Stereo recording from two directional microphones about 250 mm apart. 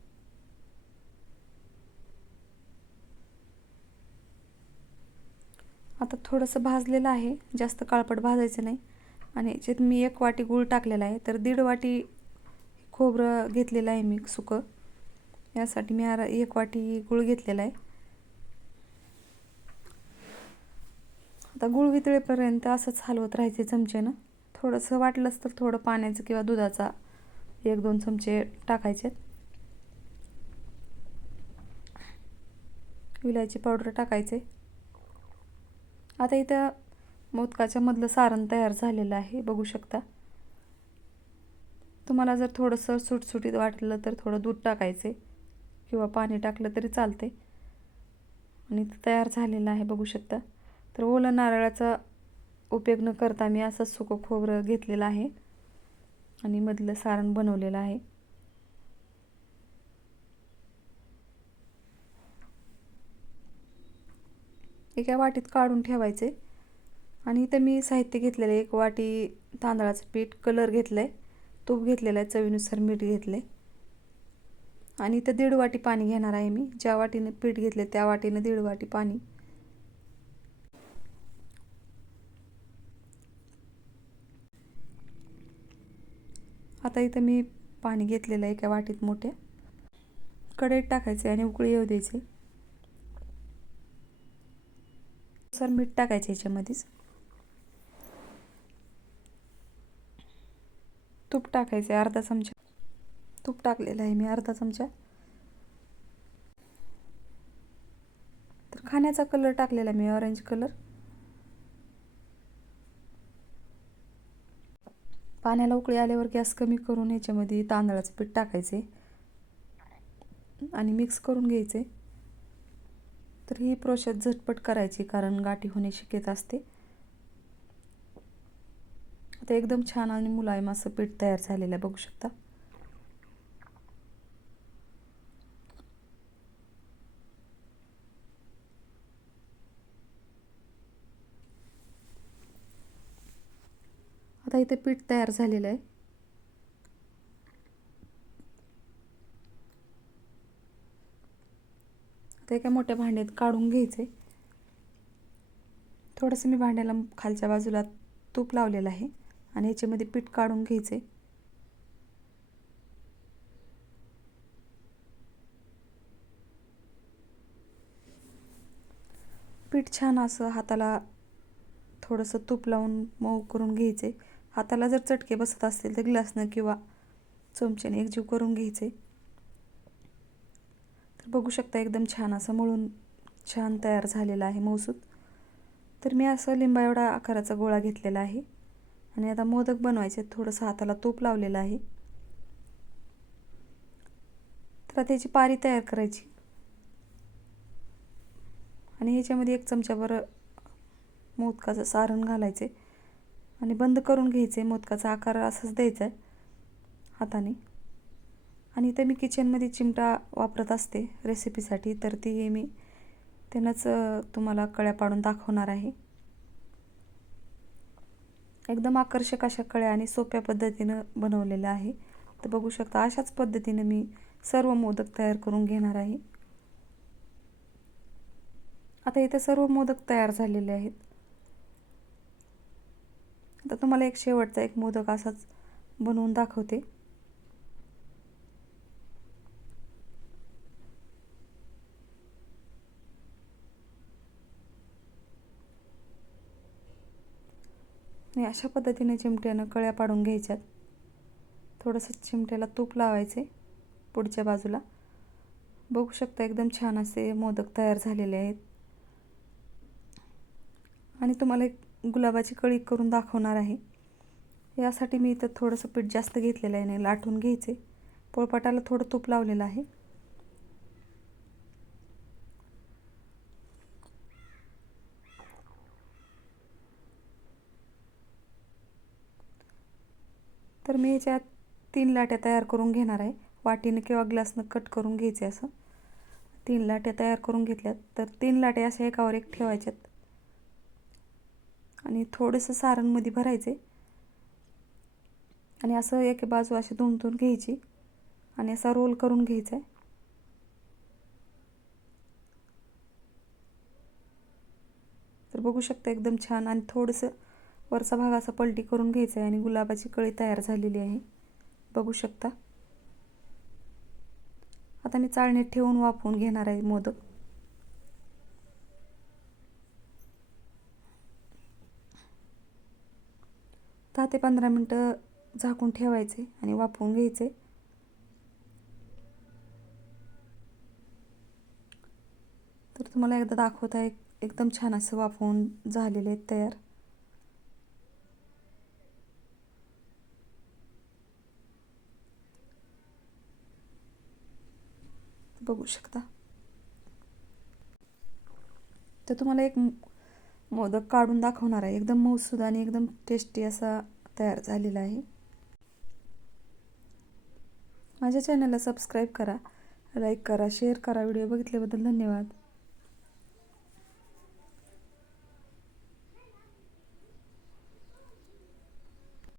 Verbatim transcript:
आता थोडंसं भाजलेलं आहे, जास्त काळपट भाजायचं नाही। आणि याच्यात मी एक वाटी गूळ टाकलेला आहे, तर दीड वाटी खोबरं घेतलेलं आहे मी सुकं, यासाठी मी एक वाटी गूळ घेतलेला आहे। आता गूळ वितळेपर्यंत असंच हलवत राहायचे चमच्यानं। थोडंसं वाटलंच तर थोडं पाण्याचं किंवा दुधाचा एक दोन चमचे टाकायचे। विलायची पावडर टाकायचे। आता इथं मोदकाच्या मधलं सारण तयार झालेलं आहे, बघू शकता। तुम्हाला जर थोडंसं सुटसुटीत वाटलं तर थोडं दूध टाकायचे किंवा पाणी टाकलं तरी चालते। आणि तयार झालेलं आहे, बघू शकता। तर ओलं नारळाचा उपयोग न करता मी असं सुकं खोबरं घेतलेलं आहे आणि मधलं सारण बनवलेलं आहे। एका वाटीत काढून ठेवायचे। आणि इथं मी साहित्य घेतलेलं आहे, एक वाटी तांदळाचं पीठ, कलर घेतलाय, तूप घेतलेलं आहे, चवीनुसार मीठ घेतले। आणि इथं दीड वाटी पाणी घेणार आहे मी, ज्या वाटीने पीठ घेतले त्या वाटीने दीड वाटी पाणी। आता इथं मी पाणी घेतलेलं आहे एका वाटीत मोठ्या, कढईत टाकायचे आणि उकळी येऊ द्यायचे। सर मीठ टाकायचे याच्यामध्येच, तूप टाकायचे अर्धा चमचा, तूप टाकलेलं आहे मी अर्धा चमचा। तर खाण्याचा कलर टाकलेला मी ऑरेंज कलर। पाण्याला उकळी आल्यावर गॅस कमी करून याच्यामध्ये तांदळाचं पीठ टाकायचे आणि मिक्स करून घ्यायचे। तर ही प्रोसेस झटपट करायची, कारण गाठी होण्याची शक्यता असते। आता एकदम छान आणि मुलायम असं पीठ तयार झालेलं आहे, बघू शकता। आता इथे पीठ तयार झालेलं आहे। आता एका मोठ्या भांड्यात काढून घ्यायचे। थोडंसं मी भांड्याला खालच्या बाजूला तूप लावलेलं आहे आणि याच्यामध्ये पीठ काढून घ्यायचे। पीठ छान असं हाताला थोडंसं तूप लावून मऊ करून घ्यायचे। हाताला जर चटके बसत असतील तर ग्लासनं किंवा चमच्याने एकजीव करून घ्यायचे। तर बघू शकता एकदम छान असं मळून छान तयार झालेलं आहे मऊसूत। तर मी असं लिंबा एवढा आकाराचा गोळा घेतलेला आहे आणि आता मोदक बनवायचे। थोडंसं हाताला तूप लावलेलं आहे। तर त्याची पारी तयार करायची आणि ह्याच्यामध्ये एक चमचाभर मोदकाचं सारण घालायचे। आणि बंद करून घ्यायचं आहे. मोदकाचा आकार असाच द्यायचा आहे हाताने. आणि इथे मी किचनमध्ये चिमटा वापरत असते रेसिपीसाठी, तर ती मी त्यानंच तुम्हाला कळ्या पाडून दाखवणार आहे. एकदम आकर्षक अशा कळ्या आणि सोप्या पद्धतीनं बनवलेल्या आहे. तर बघू शकता अशाच पद्धतीने मी सर्व मोदक तयार करून घेणार आहे. आता इथे सर्व मोदक तयार झालेले आहेत. आता तुम्हाला एक शेवटचा एक मोदक असाच बनवून दाखवते. आणि अशा पद्धतीने चिमट्यानं कळ्या पाडून घ्यायच्यात. थोडंसं चिमट्याला तूप लावायचे पुढच्या बाजूला. बघू शकता एकदम छान असे मोदक तयार झालेले आहेत. आणि तुम्हाला एक गुलाबाची कळी करून दाखवणार आहे. यासाठी मी इथं थोडंसं पीठ जास्त घेतलेलं आहे, नाही लाटून घ्यायचे. पोळपाटाला थोडं तूप लावलेलं आहे. तर मी याच्यात तीन लाट्या तयार करून घेणार आहे. वाटीने किंवा ग्लासनं कट करून घ्यायचे. असं तीन लाट्या तयार करून घेतल्यात. तर तीन लाट्या अशा एकावर एक ठेवायच्यात आणि थोडंसं सारणमध्ये भरायचे आणि असं एक बाजू अशी दोन दोन घ्यायची आणि असा रोल करून घ्यायचा आहे. तर बघू शकता एकदम छान. आणि थोडंसं वरचा भाग असा पलटी करून घ्यायचा आहे आणि गुलाबाची कळी तयार झालेली आहे. बघू शकता. आता मी चाळणीत ठेवून वाफवून घेणार आहे मोदक. दहा ते पंधरा मिनटं झाकून ठेवायचे आणि वाफवून घ्यायचे. तर तुम्हाला एकदा दाखवत आहे. एकदम छान असं वाफवून झालेले आहेत तयार. बघू शकता. तर तुम्हाला एक मोदक काढून दाखवणार आहे. एकदम मऊसूद आणि एकदम टेस्टी असा तयार झालेला आहे. माझ्या चॅनलला सबस्क्राईब करा, लाईक करा, शेअर करा. व्हिडिओ बघितल्याबद्दल धन्यवाद.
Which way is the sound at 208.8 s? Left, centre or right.
Centre.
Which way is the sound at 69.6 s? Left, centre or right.
Centre.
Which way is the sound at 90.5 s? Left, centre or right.
Centre.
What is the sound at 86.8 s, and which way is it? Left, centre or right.
A woman's voice, centre.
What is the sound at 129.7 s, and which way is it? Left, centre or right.
A woman's voice, centre.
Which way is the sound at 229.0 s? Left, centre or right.
Centre.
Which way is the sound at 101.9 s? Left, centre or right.
Centre.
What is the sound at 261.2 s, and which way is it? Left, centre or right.
Speech, centre.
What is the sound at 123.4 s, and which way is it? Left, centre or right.
Speech, centre.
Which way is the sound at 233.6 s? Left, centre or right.
Centre.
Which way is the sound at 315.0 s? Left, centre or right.
Centre.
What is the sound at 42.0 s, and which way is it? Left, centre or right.
Speech, centre.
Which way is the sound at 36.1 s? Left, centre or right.
Centre.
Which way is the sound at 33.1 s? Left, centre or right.
Centre.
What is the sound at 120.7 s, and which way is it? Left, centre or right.
Speech, centre.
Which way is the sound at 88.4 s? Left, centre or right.
Centre.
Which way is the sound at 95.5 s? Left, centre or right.
Centre.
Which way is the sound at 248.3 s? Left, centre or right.
Centre.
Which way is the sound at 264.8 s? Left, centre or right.
Centre.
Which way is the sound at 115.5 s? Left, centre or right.
Centre.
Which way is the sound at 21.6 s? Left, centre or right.
Centre.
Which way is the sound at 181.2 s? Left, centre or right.
Centre.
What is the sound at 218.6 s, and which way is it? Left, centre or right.
Speech, centre.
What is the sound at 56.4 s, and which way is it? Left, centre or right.
Speech, centre.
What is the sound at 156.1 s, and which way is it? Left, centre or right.
A woman's voice, centre.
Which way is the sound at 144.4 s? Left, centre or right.
Centre.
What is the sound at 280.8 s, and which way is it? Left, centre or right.
Speech, centre.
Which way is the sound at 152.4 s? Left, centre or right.
Centre.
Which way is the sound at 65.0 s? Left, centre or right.
Centre.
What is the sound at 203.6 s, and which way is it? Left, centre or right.
Speech, centre.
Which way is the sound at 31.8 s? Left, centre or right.
Centre.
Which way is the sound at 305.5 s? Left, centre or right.
Centre.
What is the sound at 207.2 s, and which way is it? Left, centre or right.
Speech, centre.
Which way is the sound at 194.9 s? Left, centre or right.
Centre.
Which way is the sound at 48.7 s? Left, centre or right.
Centre.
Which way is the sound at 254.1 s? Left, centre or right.
Centre.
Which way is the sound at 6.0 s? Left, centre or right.
Centre.